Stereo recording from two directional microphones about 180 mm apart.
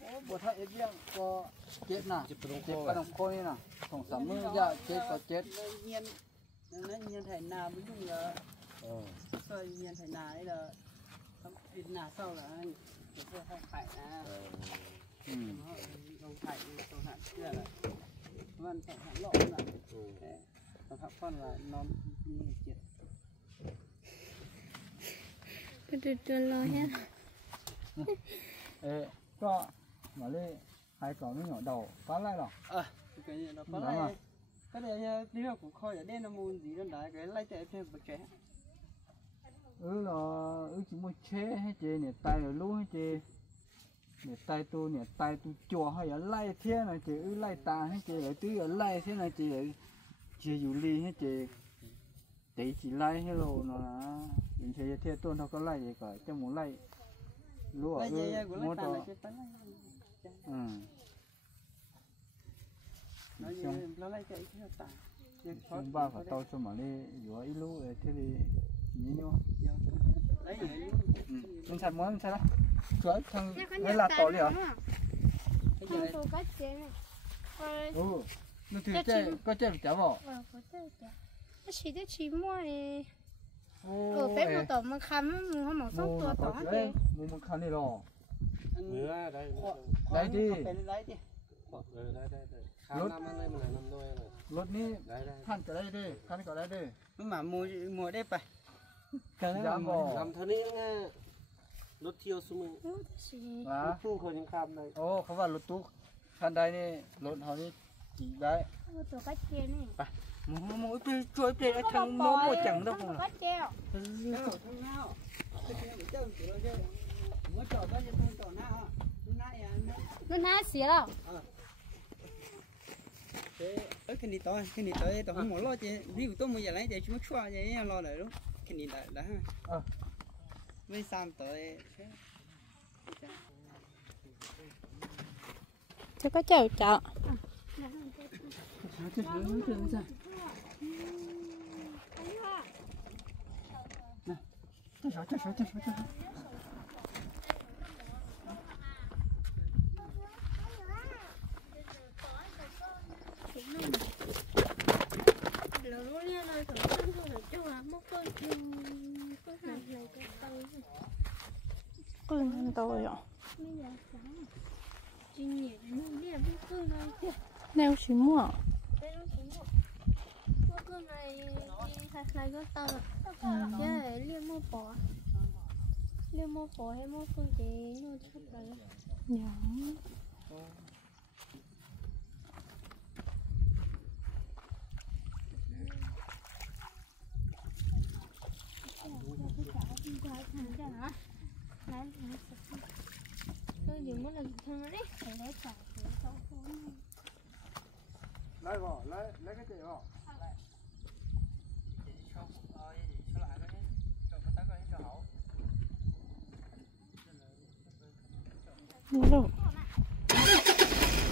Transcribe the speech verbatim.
โอ้บัวไทยเอ็ดเลี้ยงก็เจ็ดน่ะเจ็ดปลาโคนี่น่ะสองสามมื้อยาเจ็ดก็เจ็ดเงียนนั่นเงียนไถนาไม่ยุ่งเลยเออซอยเงียนไถนานี่เลยทำอินนาเศร้าเลยเดี๋ยวเพื่อให้ไข่นะอืมลงไข่ลงหัดเชื่อเลยมันแต่หันหลอกน่ะแต่พักผ่อนละนอนนี่เจ็ดก็จะจะรอแค่เออก็มาเลยhai cỏ nó nhỏ đầu phá lại rồi ờ cái gì nó phá lại cái này đi đâu cũng khơi ở đây nó mua gì đó đấy cái lấy chạy thêm bật trẻ ừ là ừ chỉ mua chế hay chế nè tay rồi luôn hay chế nè tay tôi nè tay tôi chùa hay ở lấy thế này chế ừ lấy ta hay chế ở tứ ở lấy thế này chế chế dù ly hay chế tí chỉ lấy hay rồi nó là mình chế thế tôi nó có lấy gì cả cho muốn lấy lúa ở mua to ừ xong ba phải tao cho mà đi vừa ít lúa thế thì nhớ nhớ mình chặt món chặt đó chuối thằng lấy là tỏi liền ừ nó thử chơi có chơi chả bỏ nó chỉ để chỉ mua này ở bên một tỏi mà khăm không một sốตัวtỏi đấy mua một khăm này rồi đấy đấy điรถนี้ท่านก็ได้ดิท่านก็ได้ดิมันหมามวยมวยได้ไปยามบ่ทำเท่านี้ไงรถเที่ยวสมุนรถตู้เขายังข้ามได้โอ้เขาว่ารถตู้คันใดนี่รถเขานี่จีได้ตัวกัดเจียนี่ไปมวยมวยไปช่วยไปไอ้ทางโน้มวยจังต้องกัดเจียวเจ้าทั้งเท้าเจ้าเสือเจ้าหัวจอดก็จะต้องจอดหน้าอ่ะหน้าอย่างนี้หน้าเสียแล้วเอ้cái này to cái này to to không muốn lo chứ ví dụ tôi mới giờ lấy để chúng chua vậy lo lại luôn cái này đã đã ha với sam tới cho có chào chào là nó liên lại thằng con thôi là cho là mất con có hạt này cái tay con tôi rồi bây giờ sáng chuyên nghiệp nó liên với con này kìa neo chỉ mua đây nó chỉ mua con này hạt này có tao chứ liên mua bò liên mua bò hay mua con gì nó chắc là nhỏ tôi dùng một lần thằng đấy phải lấy trả để cho con lấy vào lấy lấy cái gì vào để cho ơi cho lại cái cho cái tay cái cho hậu đâu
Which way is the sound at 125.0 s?
75° left (ahead or behind).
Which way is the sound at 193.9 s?
50° left (ahead or behind).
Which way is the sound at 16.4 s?
5° right (ahead or behind).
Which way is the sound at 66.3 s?
15° left (ahead or behind).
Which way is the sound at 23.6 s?
45° left (ahead or behind).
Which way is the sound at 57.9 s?
15° right (ahead or behind).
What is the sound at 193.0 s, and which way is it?
Boat, 50° left (ahead or behind).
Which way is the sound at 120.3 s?
20° left (ahead or behind).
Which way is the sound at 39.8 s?
15° left (ahead or behind).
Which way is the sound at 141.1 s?
55° left (ahead or behind).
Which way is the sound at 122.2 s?
45° left (ahead or behind).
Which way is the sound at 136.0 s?
15° left (ahead or behind).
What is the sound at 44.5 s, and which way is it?
Speech, 20° left (ahead or behind).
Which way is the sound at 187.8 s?
20° left (ahead or behind).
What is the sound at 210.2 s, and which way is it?
Vehicle, 55° right (ahead or behind).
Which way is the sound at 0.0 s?
Centre (ahead or behind).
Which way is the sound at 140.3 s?
60° left (ahead or behind).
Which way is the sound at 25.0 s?
55° right (ahead or behind).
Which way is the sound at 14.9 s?
55° left (ahead or behind).